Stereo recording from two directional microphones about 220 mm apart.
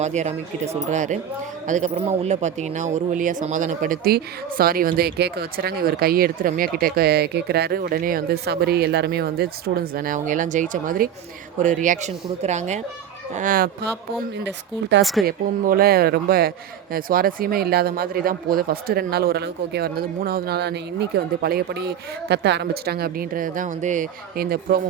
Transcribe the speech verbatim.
வாத்தியார் அமைக்கிட்ட சொல்கிறாரு. அதுக்கப்புறமா உள்ளே பார்த்தீங்கன்னா ஒரு வழியாக சமாதானப்படுத்தி சாரி வந்து கேட்க வச்சுறாங்க. இவர் கையை எடுத்து ரம்யா கிட்டே கேட்குறாரு. உடனே வந்து சபரி எல்லாருமே வந்து ஸ்டூடெண்ட்ஸ் தானே, அவங்க எல்லாம் ஜெயித்த மாதிரி ஒரு ரியாக்ஷன் கொடுக்குறாங்க. பார்ப்போம். இந்த ஸ்கூல் டாஸ்க்கு எப்பவும் போல் ரொம்ப சுவாரஸ்யமே இல்லாத மாதிரி தான் போகுது. ஃபஸ்ட்டு ரெண்டு நாள் ஓரளவுக்கு ஓகேவாக இருந்தது. மூணாவது நாள் இன்றைக்கி வந்து பழையபடி கத்த ஆரம்பிச்சிட்டாங்க அப்படின்றது தான் வந்து இந்த ப்ரோமோ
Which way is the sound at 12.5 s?
30° right (ahead or behind).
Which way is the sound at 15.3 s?
40° right (ahead or behind).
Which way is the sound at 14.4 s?
50° right (ahead or behind).